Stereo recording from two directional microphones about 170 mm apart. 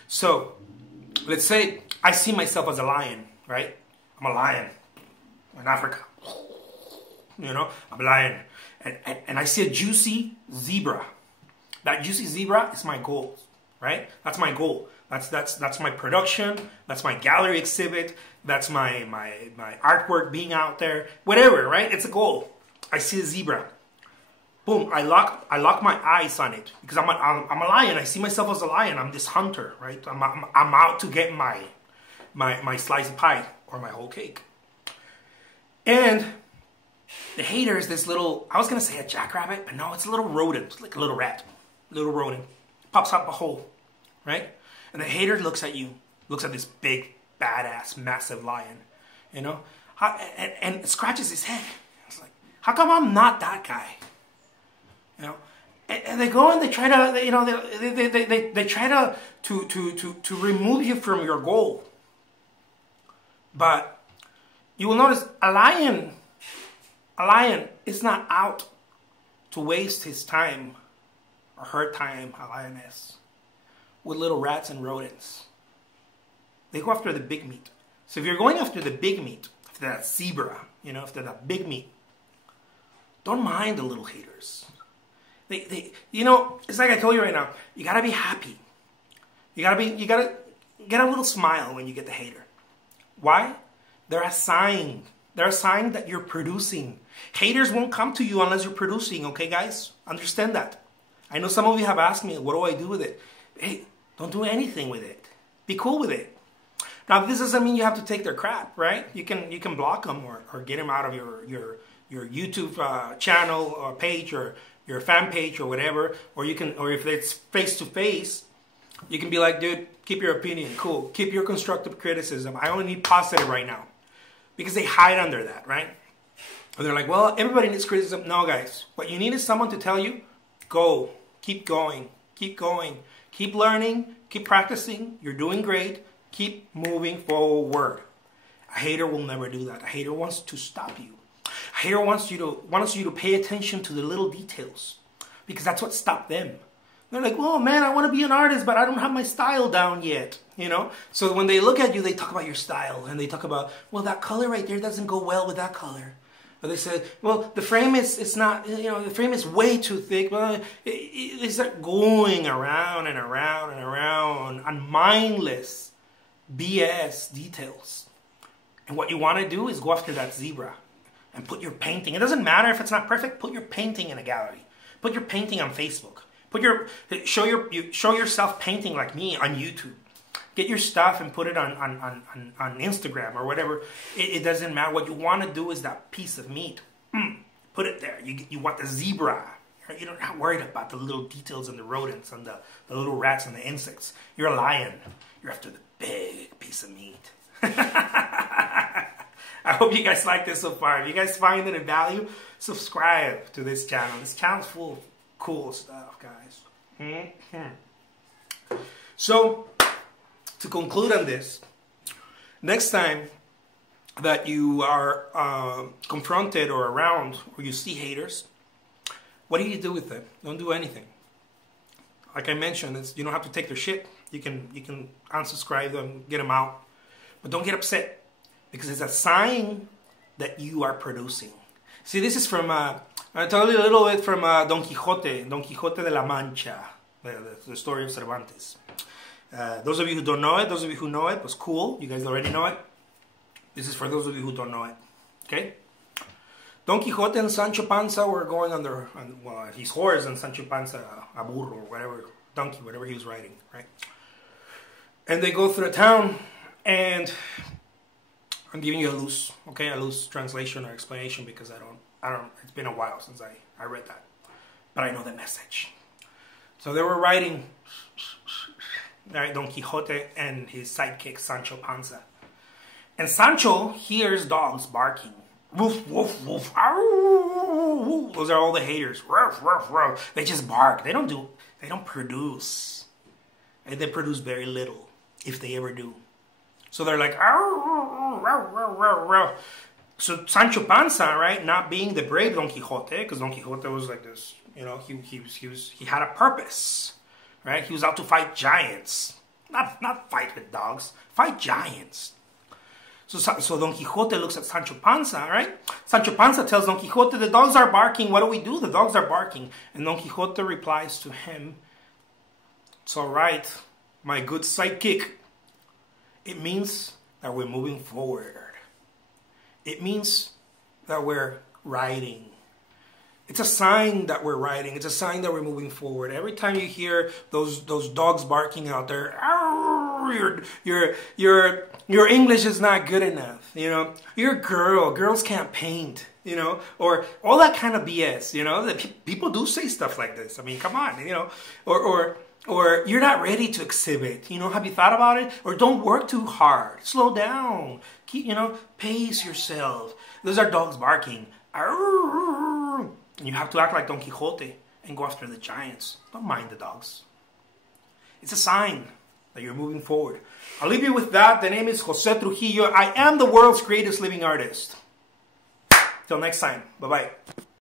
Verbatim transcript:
So let's say I see myself as a lion, right? I'm a lion in Africa. You know, I'm a lion. And, and, and I see a juicy zebra. That juicy zebra is my goal, right? That's my goal. That's that's that's my production. That's my gallery exhibit. That's my my my artwork being out there. Whatever, right? It's a goal. I see a zebra. Boom! I lock I lock my eyes on it because I'm a, I'm, I'm a lion. I see myself as a lion. I'm this hunter, right? I'm I'm, I'm out to get my my my slice of pie or my whole cake. And the hater is this little. I was gonna say a jackrabbit, but no, it's a little rodent. It's like a little rat, little rodent. Pops up a hole, right? And the hater looks at you, looks at this big, badass, massive lion, you know, how, and, and scratches his head. It's like, how come I'm not that guy? You know, and, and they go and they try to, you know, they they they they, they try to, to to to to remove you from your goal. But you will notice a lion, a lion is not out to waste his time or her time, a lioness, with little rats and rodents. They go after the big meat. So if you're going after the big meat, after that zebra, you know, after that big meat, don't mind the little haters. They, they, you know, it's like I told you right now. You gotta be happy. You gotta be, you gotta get a little smile when you get the hater. Why? They're a sign. They're a sign that you're producing. Haters won't come to you unless you're producing. Okay, guys, understand that. I know some of you have asked me, what do I do with it? Hey, don't do anything with it. Be cool with it. Now, this doesn't mean you have to take their crap, right? You can you can block them or, or get them out of your your your YouTube uh, channel or page or your fan page or whatever. Or you can, or if it's face to face, you can be like, dude, keep your opinion, cool. Keep your constructive criticism. I only need positive right now, because they hide under that, right? And they're like, well, everybody needs criticism. No, guys, what you need is someone to tell you, go, keep going, keep going. Keep learning, keep practicing, you're doing great, keep moving forward. A hater will never do that. A hater wants to stop you. A hater wants you to, wants you to pay attention to the little details, because that's what stopped them. They're like, well, man, I want to be an artist, but I don't have my style down yet, you know? So when they look at you, they talk about your style, and they talk about, well, that color right there doesn't go well with that color. Or they said, well, the frame is, it's not, you know, the frame is way too thick. Well, it, it, they start going around and around and around on mindless B S details. And what you want to do is go after that zebra and put your painting. It doesn't matter if it's not perfect. Put your painting in a gallery. Put your painting on Facebook. Put your, show, your, you, show yourself painting like me on YouTube. Get your stuff and put it on, on, on, on Instagram or whatever. It, it doesn't matter. What you want to do is that piece of meat. Mm, put it there. You, you want the zebra. You're not worried about the little details and the rodents and the, the little rats and the insects. You're a lion. You're after the big piece of meat. I hope you guys like this so far. If you guys find it of value, subscribe to this channel. This channel's full of cool stuff, guys. Mm-hmm. So, to conclude on this, next time that you are uh, confronted or around or you see haters, what do you do with them? Don't do anything. Like I mentioned, it's, you don't have to take their shit. You can, you can unsubscribe them, get them out. But don't get upset, because it's a sign that you are producing. See, this is from, uh, I'll tell you a little bit from uh, Don Quixote, Don Quixote de la Mancha, the, the, the story of Cervantes. Uh, those of you who don't know it, those of you who know it, was cool. You guys already know it. This is for those of you who don't know it. Okay? Don Quixote and Sancho Panza were going on their, on, well, his horse, and Sancho Panza, a burro, or whatever, donkey, whatever he was riding, right? And they go through a town, and I'm giving you a loose, okay, a loose translation or explanation, because I don't, I don't, it's been a while since I, I read that, but I know the message. So they were riding, right, Don Quixote and his sidekick Sancho Panza, and Sancho hears dogs barking. Woof, woof, woof. Ow. Those are all the haters. Ruff, ruff, ruff. They just bark. They don't do, they don't produce. And they produce very little, if they ever do. So they're like, ow, row, row, row, row. So Sancho Panza, right, not being the brave Don Quixote, because Don Quixote was like this, you know, he, he, was, he, was, he had a purpose, right? He was out to fight giants. Not, not fight with dogs, fight giants. So, so Don Quixote looks at Sancho Panza, right? Sancho Panza tells Don Quixote, the dogs are barking. What do we do? The dogs are barking. And Don Quixote replies to him, it's all right, my good sidekick. It means that we're moving forward. It means that we're riding. It's a sign that we're riding. It's a sign that we're moving forward. Every time you hear those those dogs barking out there, your your your your English is not good enough. You know, you're a girl. Girls can't paint. You know, or all that kind of B S. You know, that people do say stuff like this. I mean, come on. You know, or or or you're not ready to exhibit. You know, have you thought about it? Or don't work too hard. Slow down. Keep, you know, pace yourself. Those are dogs barking. You have to act like Don Quixote and go after the giants. Don't mind the dogs. It's a sign that you're moving forward. I'll leave you with that. The name is Jose Trujillo. I am the world's greatest living artist. Till next time. Bye-bye.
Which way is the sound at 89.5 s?
10° left (ahead or behind).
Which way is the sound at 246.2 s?
10° left (ahead or behind).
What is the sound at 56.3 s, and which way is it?
A man's voice, 15° left (ahead or behind).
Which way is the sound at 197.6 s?
10° left (ahead or behind).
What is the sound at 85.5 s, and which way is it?
Speech, centre (ahead or behind).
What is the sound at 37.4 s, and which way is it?
A woman's voice, 10° left (ahead or behind).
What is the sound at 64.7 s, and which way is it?
A man's voice, 5° left (ahead or behind).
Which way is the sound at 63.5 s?
5° left (ahead or behind).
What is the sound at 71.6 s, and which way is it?
Speech, 5° left (ahead or behind).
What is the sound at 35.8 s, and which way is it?
A woman's voice, 10° left (ahead or behind).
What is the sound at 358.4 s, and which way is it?
Speech, 5° left (ahead or behind).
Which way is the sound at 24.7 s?
5° left (ahead or behind).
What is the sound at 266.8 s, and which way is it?
Speech, 5° left (ahead or behind).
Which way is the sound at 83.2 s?
5° left (ahead or behind).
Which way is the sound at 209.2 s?
5° left (ahead or behind).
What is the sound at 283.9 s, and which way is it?
Speech, centre (ahead or behind).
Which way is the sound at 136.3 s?
5° left (ahead or behind).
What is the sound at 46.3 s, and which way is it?
Speech, centre (ahead or behind).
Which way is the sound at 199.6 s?
10° left (ahead or behind).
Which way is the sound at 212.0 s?
Centre (ahead or behind).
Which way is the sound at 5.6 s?
10° left (ahead or behind).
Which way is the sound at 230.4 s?
5° left (ahead or behind).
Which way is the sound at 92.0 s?
5° left (ahead or behind).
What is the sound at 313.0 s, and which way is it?
Speech, 10° left (ahead or behind).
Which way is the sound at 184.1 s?
5° left (ahead or behind).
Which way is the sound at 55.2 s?
Centre (ahead or behind).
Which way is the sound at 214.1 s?
5° left (ahead or behind).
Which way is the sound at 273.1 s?
10° left (ahead or behind).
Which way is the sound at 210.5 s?
Centre (ahead or behind).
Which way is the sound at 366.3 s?
10° left (ahead or behind).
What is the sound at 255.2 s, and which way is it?
Speech, 5° left (ahead or behind).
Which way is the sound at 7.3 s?
10° left (ahead or behind).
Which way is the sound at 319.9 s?
5° left (ahead or behind).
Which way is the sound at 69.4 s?
5° left (ahead or behind).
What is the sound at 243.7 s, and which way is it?
Speech, 10° left (ahead or behind).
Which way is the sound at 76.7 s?
5° left (ahead or behind).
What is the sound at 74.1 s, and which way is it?
Speech, 5° left (ahead or behind).